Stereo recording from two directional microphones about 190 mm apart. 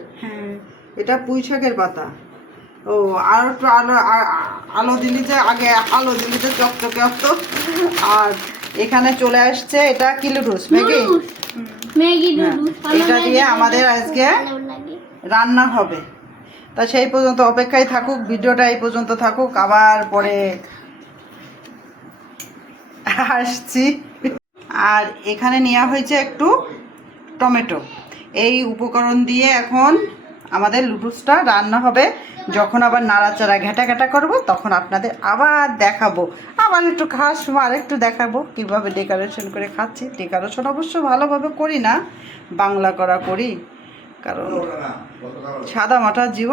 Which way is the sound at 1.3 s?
10° right (ahead or behind).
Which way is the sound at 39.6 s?
Centre (ahead or behind).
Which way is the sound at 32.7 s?
10° left (ahead or behind).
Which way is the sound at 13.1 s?
15° right (ahead or behind).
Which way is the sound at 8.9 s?
5° right (ahead or behind).